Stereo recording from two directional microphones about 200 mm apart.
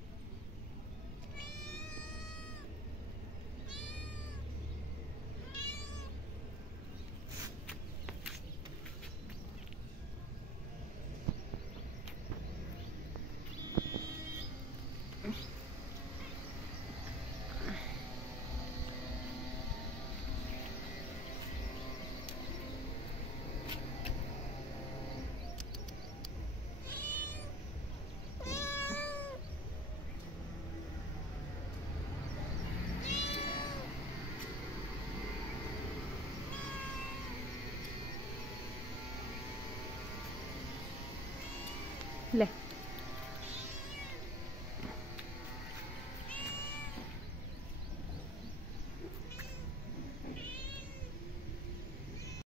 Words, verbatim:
ले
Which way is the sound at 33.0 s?
35° left (ahead or behind).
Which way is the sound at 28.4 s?
15° left (ahead or behind).